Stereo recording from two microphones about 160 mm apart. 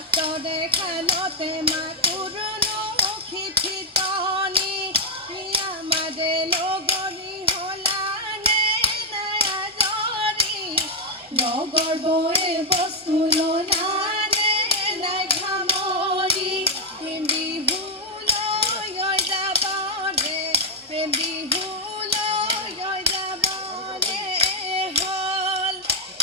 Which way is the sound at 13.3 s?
35° right (ahead or behind).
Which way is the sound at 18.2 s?
35° right (ahead or behind).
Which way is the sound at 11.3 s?
35° right (ahead or behind).